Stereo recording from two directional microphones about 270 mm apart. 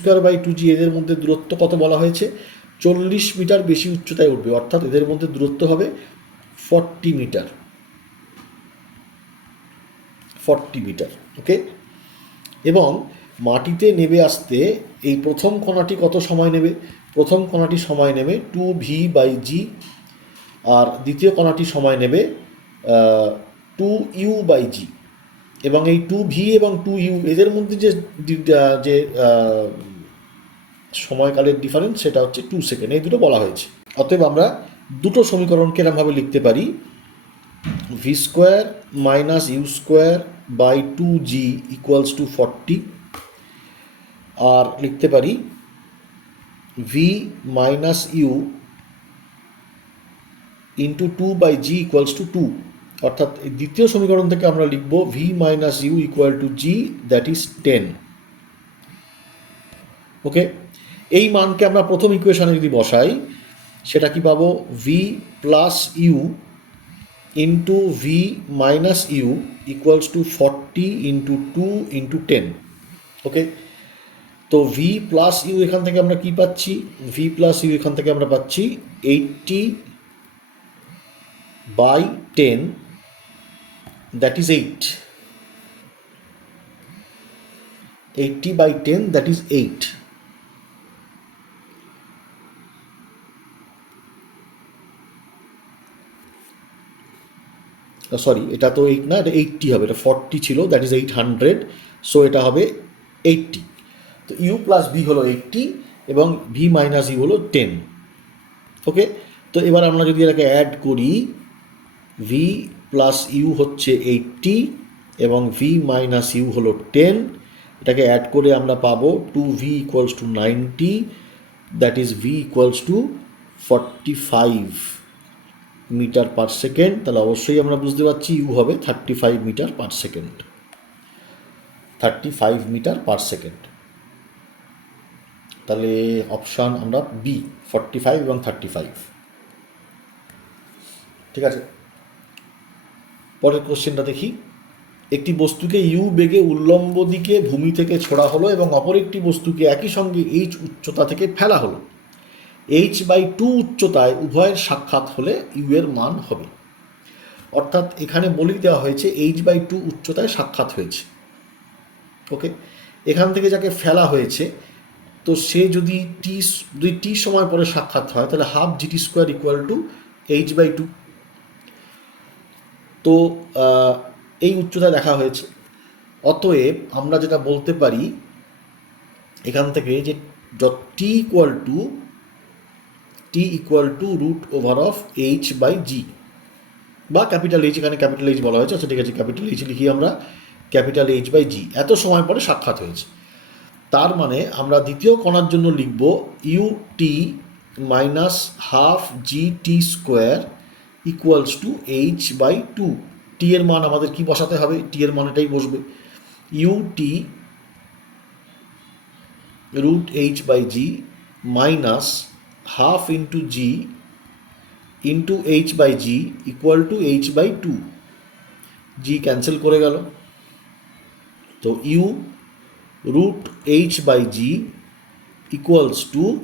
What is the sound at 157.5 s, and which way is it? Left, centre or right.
Speech, right.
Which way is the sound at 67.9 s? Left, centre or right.
Right.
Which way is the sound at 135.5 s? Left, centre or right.
Centre.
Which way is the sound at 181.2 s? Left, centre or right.
Right.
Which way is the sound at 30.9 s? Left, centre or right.
Right.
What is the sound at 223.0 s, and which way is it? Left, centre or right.
Speech, right.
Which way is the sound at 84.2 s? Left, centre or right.
Right.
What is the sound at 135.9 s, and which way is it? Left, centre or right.
Speech, centre.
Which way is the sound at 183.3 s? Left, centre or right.
Right.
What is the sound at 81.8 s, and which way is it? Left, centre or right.
Speech, right.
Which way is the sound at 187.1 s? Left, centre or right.
Right.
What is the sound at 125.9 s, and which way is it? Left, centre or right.
Speech, right.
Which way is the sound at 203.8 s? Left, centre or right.
Right.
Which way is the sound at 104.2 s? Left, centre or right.
Centre.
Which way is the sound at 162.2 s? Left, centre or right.
Right.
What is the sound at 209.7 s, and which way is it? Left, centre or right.
Speech, right.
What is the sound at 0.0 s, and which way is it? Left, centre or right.
Speech, right.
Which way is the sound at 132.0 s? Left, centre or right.
Centre.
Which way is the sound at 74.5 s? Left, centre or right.
Right.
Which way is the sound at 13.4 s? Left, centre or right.
Right.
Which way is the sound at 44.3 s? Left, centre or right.
Right.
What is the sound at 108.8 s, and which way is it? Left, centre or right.
Speech, right.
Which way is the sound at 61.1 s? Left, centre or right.
Right.